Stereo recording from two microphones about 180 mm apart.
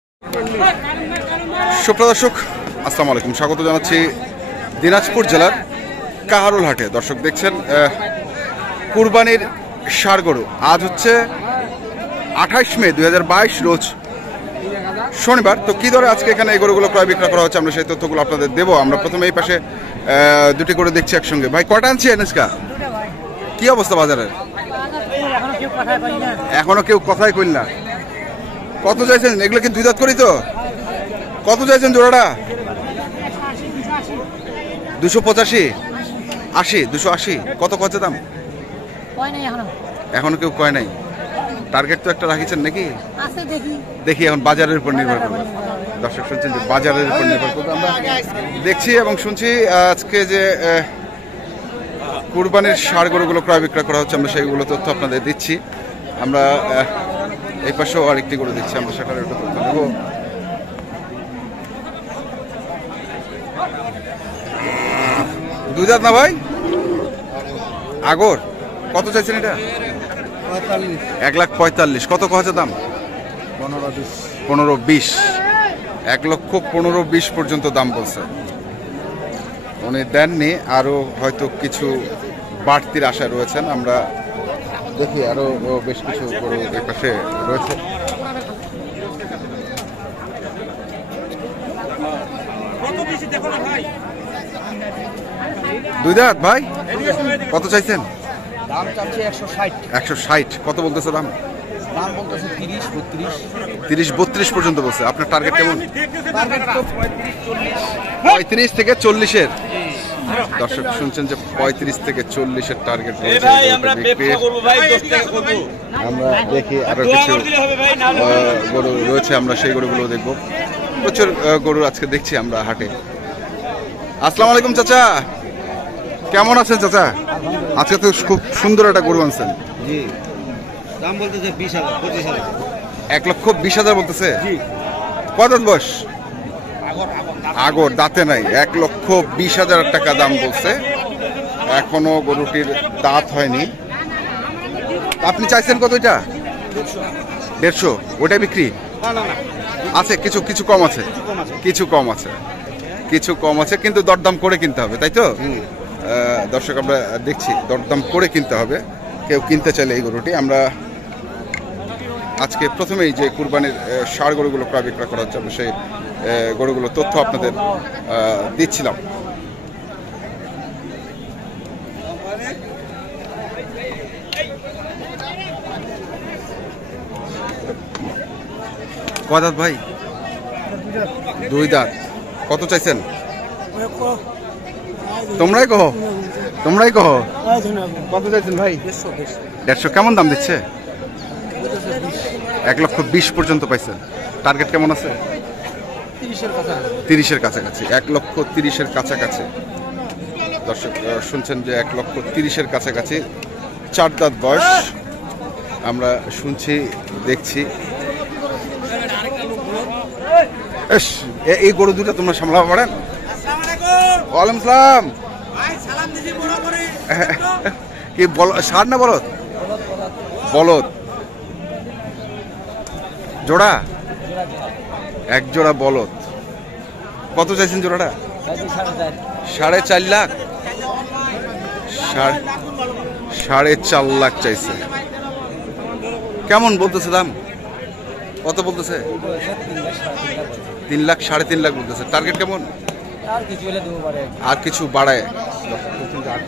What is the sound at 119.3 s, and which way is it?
A man's voice, 5° left (ahead or behind).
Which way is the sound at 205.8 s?
10° left (ahead or behind).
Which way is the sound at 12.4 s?
10° right (ahead or behind).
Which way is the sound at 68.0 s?
5° right (ahead or behind).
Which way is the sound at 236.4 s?
5° right (ahead or behind).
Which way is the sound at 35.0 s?
5° left (ahead or behind).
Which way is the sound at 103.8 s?
Centre (ahead or behind).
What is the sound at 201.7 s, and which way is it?
A man's voice, centre (ahead or behind).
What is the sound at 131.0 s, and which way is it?
Speech, 60° right (ahead or behind).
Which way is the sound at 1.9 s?
5° right (ahead or behind).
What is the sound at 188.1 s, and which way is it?
Speech, 25° right (ahead or behind).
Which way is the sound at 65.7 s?
5° right (ahead or behind).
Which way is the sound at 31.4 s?
Centre (ahead or behind).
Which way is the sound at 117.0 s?
45° right (ahead or behind).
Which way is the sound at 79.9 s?
5° right (ahead or behind).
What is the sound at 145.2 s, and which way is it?
Speech, 20° right (ahead or behind).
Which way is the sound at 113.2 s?
25° right (ahead or behind).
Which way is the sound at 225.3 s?
10° right (ahead or behind).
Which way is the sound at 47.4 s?
45° right (ahead or behind).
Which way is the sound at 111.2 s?
Centre (ahead or behind).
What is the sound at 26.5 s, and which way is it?
A man's voice, centre (ahead or behind).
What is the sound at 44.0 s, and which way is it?
Speech, centre (ahead or behind).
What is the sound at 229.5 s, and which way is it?
A man's voice, centre (ahead or behind).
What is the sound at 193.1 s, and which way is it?
A man's voice, 10° right (ahead or behind).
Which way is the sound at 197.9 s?
10° left (ahead or behind).